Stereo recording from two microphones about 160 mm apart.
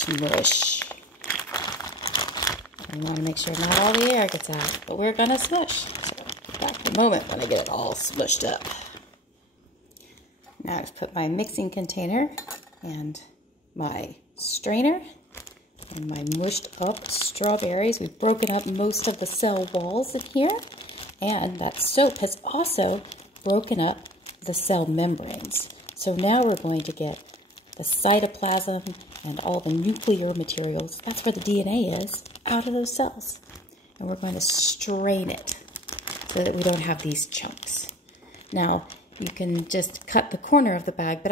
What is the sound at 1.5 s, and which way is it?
Crumpling, 20° left (ahead or behind).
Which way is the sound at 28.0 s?
40° left (ahead or behind).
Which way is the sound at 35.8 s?
35° left (ahead or behind).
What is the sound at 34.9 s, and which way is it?
Speech, 55° left (ahead or behind).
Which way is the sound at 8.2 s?
45° left (ahead or behind).